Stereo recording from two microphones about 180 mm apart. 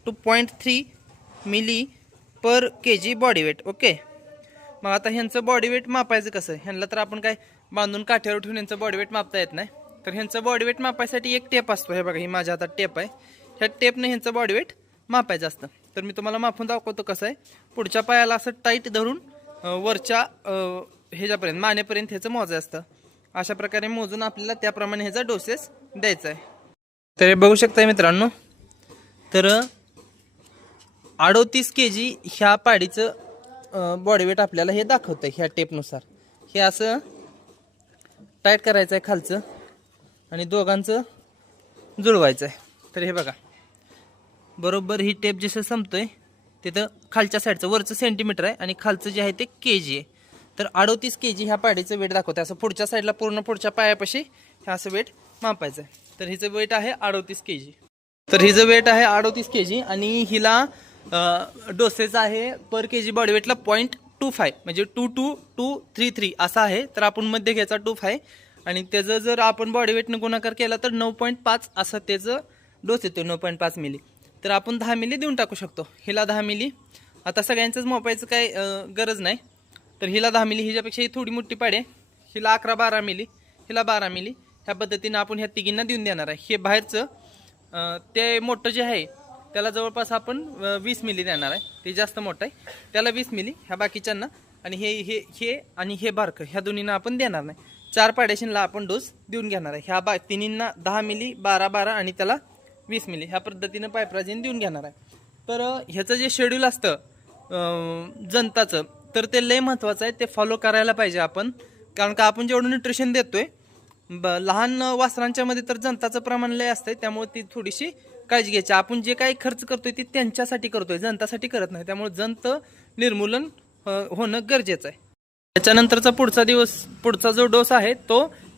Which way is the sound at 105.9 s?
10° right (ahead or behind).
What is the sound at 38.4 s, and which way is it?
Speech, 20° left (ahead or behind).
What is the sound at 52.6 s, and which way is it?
Speech, centre (ahead or behind).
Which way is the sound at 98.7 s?
20° right (ahead or behind).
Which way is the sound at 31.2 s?
5° left (ahead or behind).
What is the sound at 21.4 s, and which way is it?
A man's voice, 10° right (ahead or behind).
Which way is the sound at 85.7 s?
10° right (ahead or behind).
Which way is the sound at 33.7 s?
15° left (ahead or behind).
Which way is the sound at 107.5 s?
5° right (ahead or behind).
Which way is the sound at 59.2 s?
25° right (ahead or behind).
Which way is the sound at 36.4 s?
15° left (ahead or behind).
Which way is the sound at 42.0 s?
10° right (ahead or behind).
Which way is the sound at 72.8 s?
15° right (ahead or behind).